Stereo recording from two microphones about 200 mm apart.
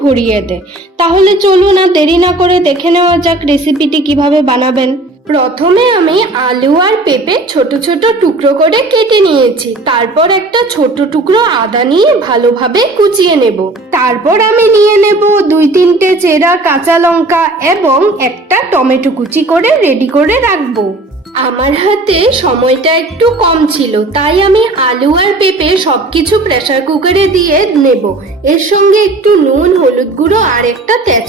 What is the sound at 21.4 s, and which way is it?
A woman's voice, 30° right (ahead or behind).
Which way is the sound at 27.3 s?
40° right (ahead or behind).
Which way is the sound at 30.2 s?
40° right (ahead or behind).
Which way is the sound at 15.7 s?
15° right (ahead or behind).